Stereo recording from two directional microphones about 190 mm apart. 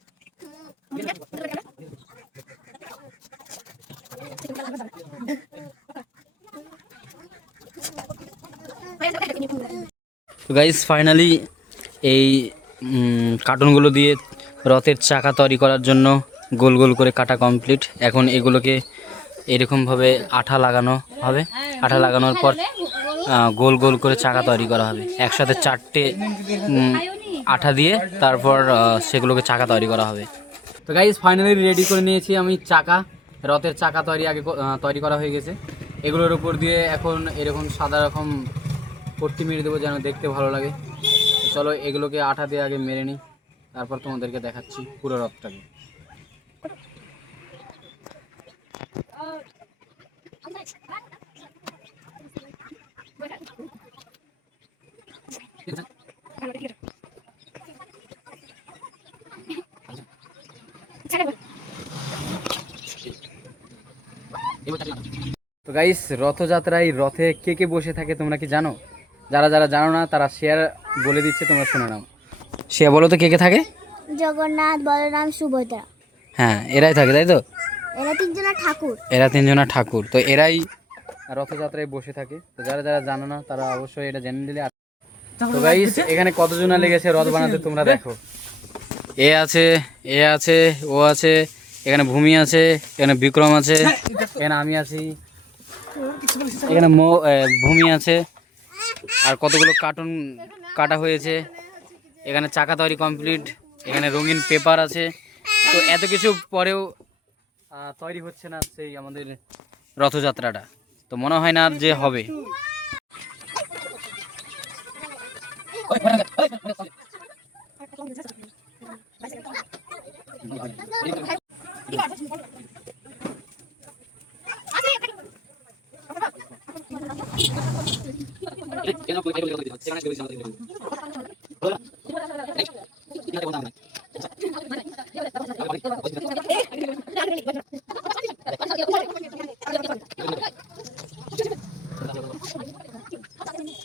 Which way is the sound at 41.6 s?
30° right (ahead or behind).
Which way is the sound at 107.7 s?
15° right (ahead or behind).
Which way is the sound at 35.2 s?
30° right (ahead or behind).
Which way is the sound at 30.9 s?
25° right (ahead or behind).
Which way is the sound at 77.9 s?
20° right (ahead or behind).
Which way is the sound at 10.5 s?
5° left (ahead or behind).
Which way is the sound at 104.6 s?
10° left (ahead or behind).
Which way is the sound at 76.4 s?
Centre (ahead or behind).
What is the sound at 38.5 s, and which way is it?
Vehicle, 65° right (ahead or behind).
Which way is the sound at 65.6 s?
10° right (ahead or behind).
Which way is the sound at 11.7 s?
10° left (ahead or behind).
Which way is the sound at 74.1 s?
25° right (ahead or behind).